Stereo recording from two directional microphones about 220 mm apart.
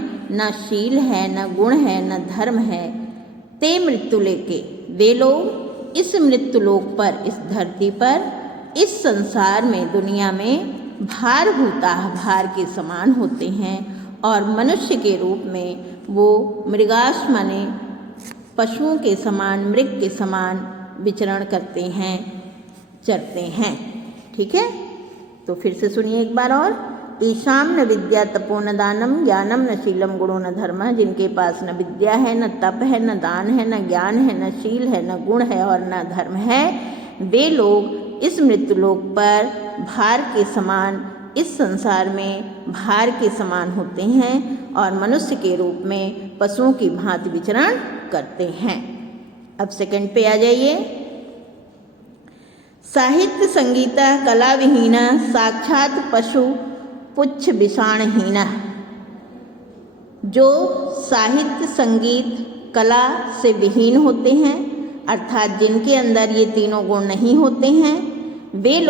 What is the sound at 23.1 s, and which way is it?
A woman's voice, 20° right (ahead or behind).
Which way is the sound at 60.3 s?
20° right (ahead or behind).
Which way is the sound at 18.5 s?
25° right (ahead or behind).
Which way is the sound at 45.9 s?
25° right (ahead or behind).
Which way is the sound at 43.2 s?
25° right (ahead or behind).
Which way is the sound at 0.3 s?
20° right (ahead or behind).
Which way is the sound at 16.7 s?
25° right (ahead or behind).